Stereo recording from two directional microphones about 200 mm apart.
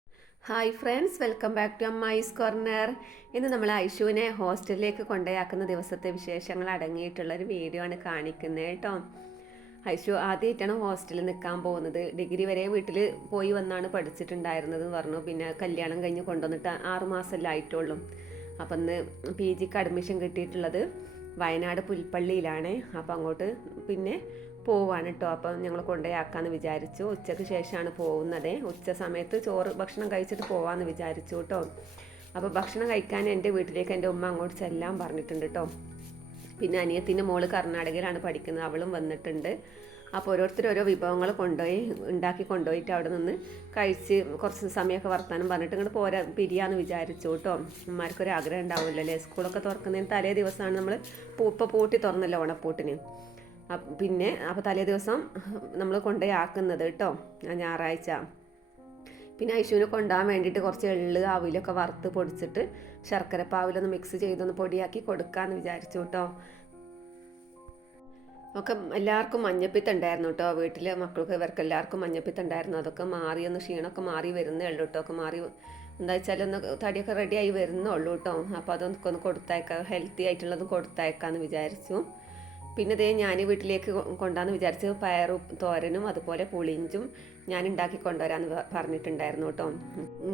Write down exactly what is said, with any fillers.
Hi friends, welcome back to അമ്മായിസ് corner. ഇന്ന് നമ്മൾ ഐഷുവിനെ ഹോസ്റ്റലിലേക്ക് കൊണ്ടുപോയാക്കുന്ന ദിവസത്തെ വിശേഷങ്ങൾ അടങ്ങിയിട്ടുള്ളൊരു വീഡിയോ ആണ് കാണിക്കുന്നത് കേട്ടോ. ഐഷു ആദ്യമായിട്ടാണ് ഹോസ്റ്റലിൽ നിൽക്കാൻ പോകുന്നത്. ഡിഗ്രി വരെ വീട്ടിൽ പോയി വന്നാണ് പഠിച്ചിട്ടുണ്ടായിരുന്നത് പറഞ്ഞു. പിന്നെ കല്യാണം കഴിഞ്ഞ് കൊണ്ടുവന്നിട്ട് ആറുമാസമല്ലേ ആയിട്ടുള്ളൂ. അപ്പം ഇന്ന് പി ജിക്ക് അഡ്മിഷൻ കിട്ടിയിട്ടുള്ളത് വയനാട് പുൽപ്പള്ളിയിലാണ്. അപ്പം അങ്ങോട്ട് പിന്നെ പോവാണ് കേട്ടോ. അപ്പം ഞങ്ങൾ കൊണ്ടുപോയാക്കാമെന്ന് വിചാരിച്ചു. ഉച്ചയ്ക്ക് ശേഷമാണ് പോകുന്നത്. ഉച്ച സമയത്ത് ചോറ് ഭക്ഷണം കഴിച്ചിട്ട് പോകാമെന്ന് വിചാരിച്ചു കേട്ടോ. അപ്പോൾ ഭക്ഷണം കഴിക്കാൻ എൻ്റെ വീട്ടിലേക്ക് എൻ്റെ ഉമ്മ അങ്ങോട്ട് ചെല്ലാൻ പറഞ്ഞിട്ടുണ്ട് കേട്ടോ. പിന്നെ അനിയത്തിൻ്റെ മോള് കർണാടകയിലാണ് പഠിക്കുന്നത്, അവളും വന്നിട്ടുണ്ട്. അപ്പോൾ ഓരോരുത്തർ ഓരോ വിഭവങ്ങൾ കൊണ്ടുപോയി ഉണ്ടാക്കി കൊണ്ടുപോയിട്ട് അവിടെ നിന്ന് കഴിച്ച് കുറച്ച് സമയമൊക്കെ വർത്താനം പറഞ്ഞിട്ട് ഇങ്ങോട്ട് പോരാ പിരിയാന്ന് വിചാരിച്ചു കേട്ടോ. അമ്മമാർക്കൊരാഗ്രഹം ഉണ്ടാവില്ലല്ലോ അല്ലേ. സ്കൂളൊക്കെ തുറക്കുന്നതിന് തലേ ദിവസമാണ് നമ്മൾ ഇപ്പോൾ പൂട്ടി തുറന്നല്ലോ ഓണപ്പൂട്ടിന്. പിന്നെ അപ്പോൾ തലേ ദിവസം നമ്മൾ കൊണ്ടുപോയി ആക്കുന്നത് കേട്ടോ, ഞായറാഴ്ച. പിന്നെ ഐഷുവിനെ കൊണ്ടുപോകാൻ വേണ്ടിയിട്ട് കുറച്ച് എള്ള് അവിലൊക്കെ വറുത്ത് പൊടിച്ചിട്ട് ശർക്കര പാവിലൊന്ന് മിക്സ് ചെയ്തൊന്ന് പൊടിയാക്കി കൊടുക്കാമെന്ന് വിചാരിച്ചു കേട്ടോ. ഒക്കെ എല്ലാവർക്കും മഞ്ഞപ്പിത്തുണ്ടായിരുന്നു കേട്ടോ വീട്ടിൽ. മക്കൾക്ക് ഇവർക്ക് എല്ലാവർക്കും മഞ്ഞപ്പിത്തുണ്ടായിരുന്നു. അതൊക്കെ മാറി ഒന്ന് ക്ഷീണമൊക്കെ മാറി വരുന്നേ ഉള്ളൂ കേട്ടോ. ഒക്കെ മാറി എന്താ വെച്ചാൽ ഒന്ന് തടിയൊക്കെ റെഡിയായി വരുന്നുള്ളൂ കേട്ടോ. അപ്പോൾ അതൊക്കെ ഒന്ന് കൊടുത്തയക്കാം, ഹെൽത്തി ആയിട്ടുള്ളതും കൊടുത്തയക്കാമെന്ന് വിചാരിച്ചു. പിന്നെ ഇതേ ഞാൻ വീട്ടിലേക്ക് കൊണ്ടുവന്ന് വിചാരിച്ച് പയറും തോരനും അതുപോലെ പുളിഞ്ചും ഞാൻ ഉണ്ടാക്കി കൊണ്ടുവരാമെന്ന് പറഞ്ഞിട്ടുണ്ടായിരുന്നു കേട്ടോ.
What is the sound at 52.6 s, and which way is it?
Speech, 5° right (ahead or behind).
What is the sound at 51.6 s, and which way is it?
A woman's voice, 15° left (ahead or behind).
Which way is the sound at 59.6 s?
15° left (ahead or behind).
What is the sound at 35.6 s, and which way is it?
Speech, 10° left (ahead or behind).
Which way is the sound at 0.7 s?
Centre (ahead or behind).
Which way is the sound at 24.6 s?
5° right (ahead or behind).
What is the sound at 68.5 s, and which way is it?
A woman's voice, centre (ahead or behind).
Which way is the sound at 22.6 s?
Centre (ahead or behind).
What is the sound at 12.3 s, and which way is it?
A woman's voice, centre (ahead or behind).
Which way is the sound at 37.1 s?
Centre (ahead or behind).